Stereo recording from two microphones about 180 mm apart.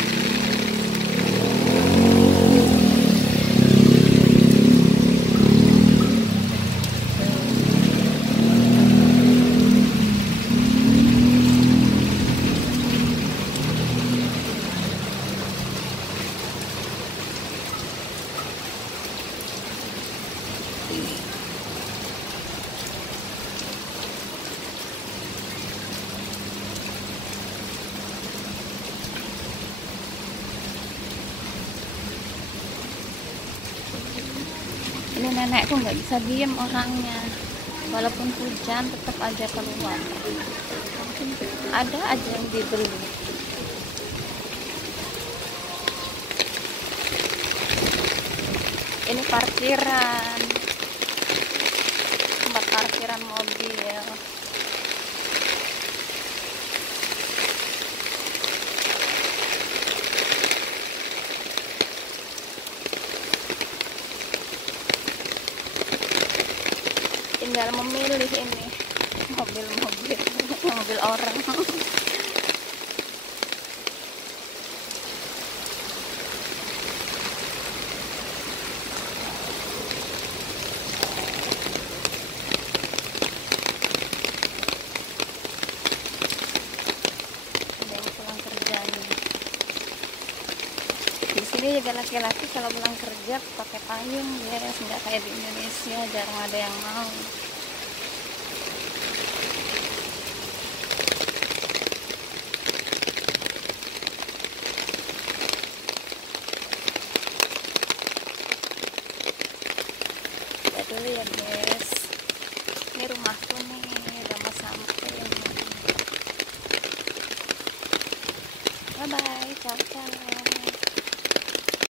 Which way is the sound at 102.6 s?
80° right.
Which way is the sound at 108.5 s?
60° right (ahead or behind).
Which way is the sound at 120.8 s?
65° right (ahead or behind).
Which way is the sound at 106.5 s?
75° right (ahead or behind).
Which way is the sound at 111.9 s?
70° right (ahead or behind).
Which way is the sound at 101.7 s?
50° right (ahead or behind).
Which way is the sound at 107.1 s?
55° right (ahead or behind).